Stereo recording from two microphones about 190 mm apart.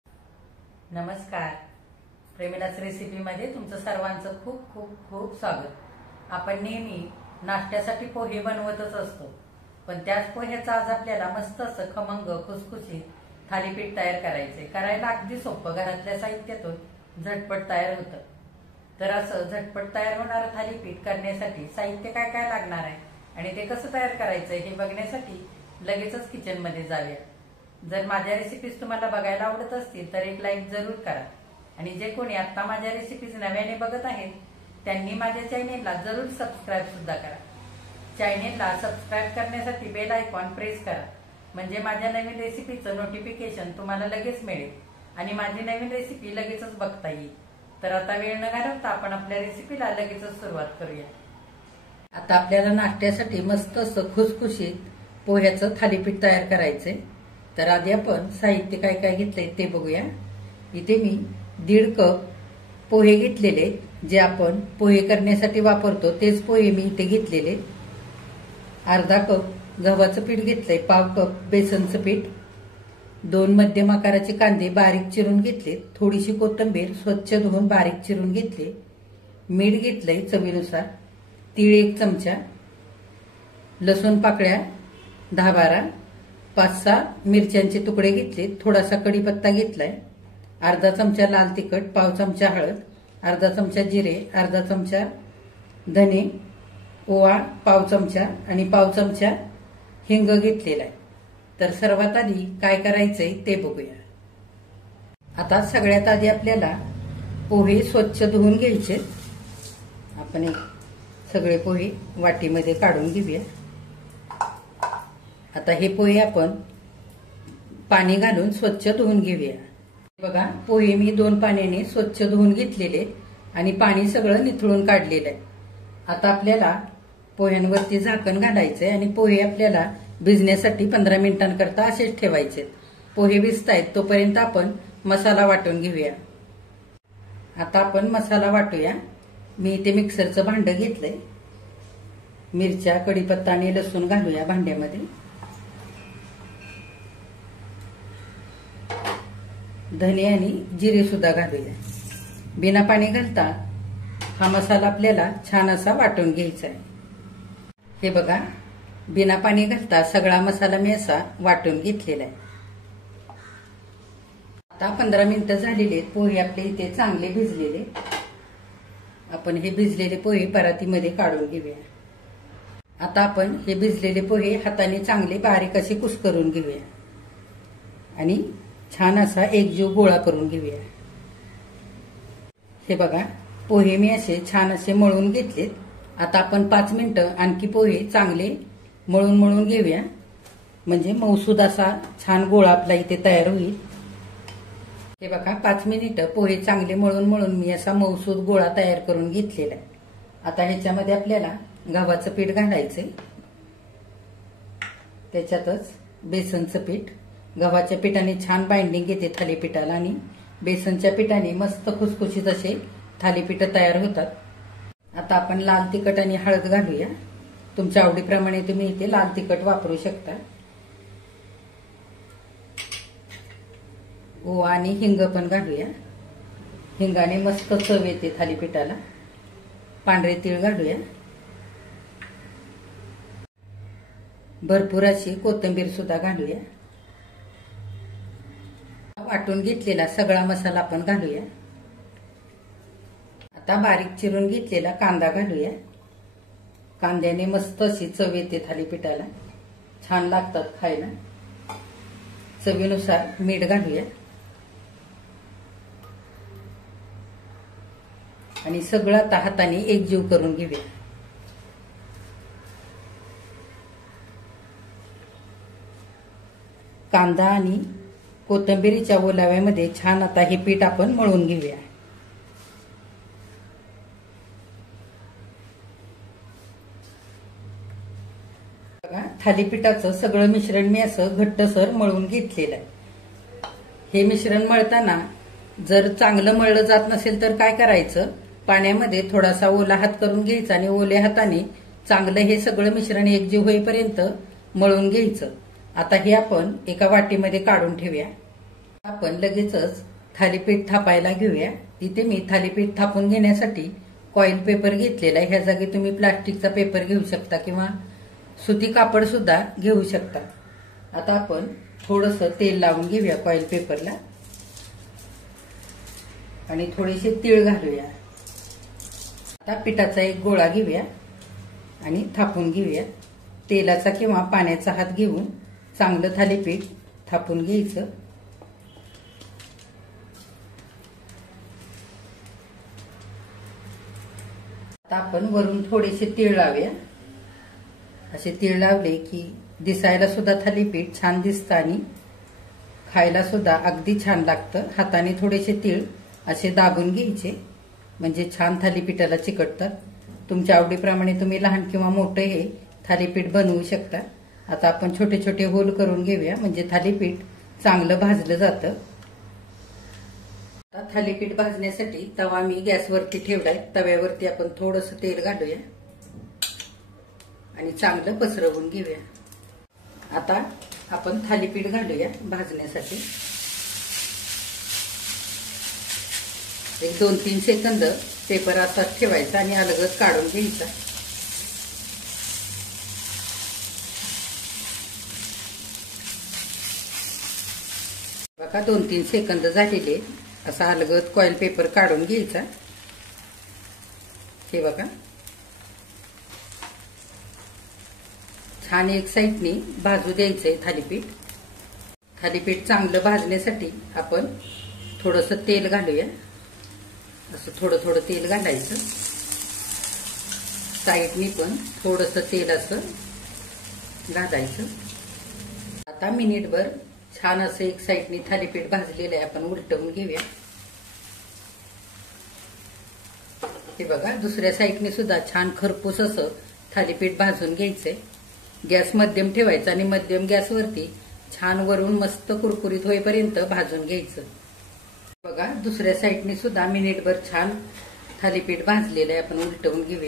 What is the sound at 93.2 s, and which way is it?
Speech, 60° left (ahead or behind).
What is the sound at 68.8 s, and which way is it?
Speech, 50° left (ahead or behind).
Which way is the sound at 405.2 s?
55° left (ahead or behind).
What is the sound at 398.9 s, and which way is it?
A woman's voice, 50° left (ahead or behind).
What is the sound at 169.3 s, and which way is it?
Speech, 50° left (ahead or behind).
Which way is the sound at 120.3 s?
55° left (ahead or behind).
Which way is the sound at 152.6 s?
55° left (ahead or behind).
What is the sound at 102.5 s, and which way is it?
Speech, 55° left (ahead or behind).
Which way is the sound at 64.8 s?
55° left (ahead or behind).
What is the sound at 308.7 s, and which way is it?
Speech, 50° left (ahead or behind).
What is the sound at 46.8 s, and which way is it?
Speech, 5° left (ahead or behind).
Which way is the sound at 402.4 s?
60° left (ahead or behind).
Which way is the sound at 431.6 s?
55° left (ahead or behind).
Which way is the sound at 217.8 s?
50° left (ahead or behind).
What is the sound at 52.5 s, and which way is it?
Speech, 55° left (ahead or behind).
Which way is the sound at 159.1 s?
50° left (ahead or behind).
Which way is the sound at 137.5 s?
50° left (ahead or behind).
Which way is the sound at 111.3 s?
45° left (ahead or behind).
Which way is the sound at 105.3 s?
50° left (ahead or behind).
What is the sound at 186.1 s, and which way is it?
Speech, 50° left (ahead or behind).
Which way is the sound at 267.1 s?
40° left (ahead or behind).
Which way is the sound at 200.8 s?
45° left (ahead or behind).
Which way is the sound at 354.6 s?
50° left (ahead or behind).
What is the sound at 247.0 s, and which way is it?
Speech, 45° left (ahead or behind).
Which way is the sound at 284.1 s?
50° left (ahead or behind).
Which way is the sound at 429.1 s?
55° left (ahead or behind).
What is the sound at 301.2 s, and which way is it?
Speech, 50° left (ahead or behind).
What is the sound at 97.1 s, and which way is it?
Speech, 55° left (ahead or behind).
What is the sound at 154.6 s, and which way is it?
A woman's voice, 50° left (ahead or behind).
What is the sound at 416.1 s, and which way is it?
Speech, 55° left (ahead or behind).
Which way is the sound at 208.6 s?
50° left (ahead or behind).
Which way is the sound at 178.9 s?
45° left (ahead or behind).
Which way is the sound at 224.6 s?
50° left (ahead or behind).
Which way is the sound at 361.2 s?
55° left (ahead or behind).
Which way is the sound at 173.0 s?
55° left (ahead or behind).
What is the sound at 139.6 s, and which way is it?
A woman's voice, 50° left (ahead or behind).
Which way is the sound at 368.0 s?
55° left (ahead or behind).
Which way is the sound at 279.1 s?
35° left (ahead or behind).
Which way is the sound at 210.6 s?
50° left (ahead or behind).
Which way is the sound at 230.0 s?
50° left (ahead or behind).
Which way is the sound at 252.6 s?
45° left (ahead or behind).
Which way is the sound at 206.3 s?
50° left (ahead or behind).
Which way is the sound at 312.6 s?
50° left (ahead or behind).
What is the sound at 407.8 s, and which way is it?
Speech, 65° left (ahead or behind).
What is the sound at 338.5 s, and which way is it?
Speech, 55° left (ahead or behind).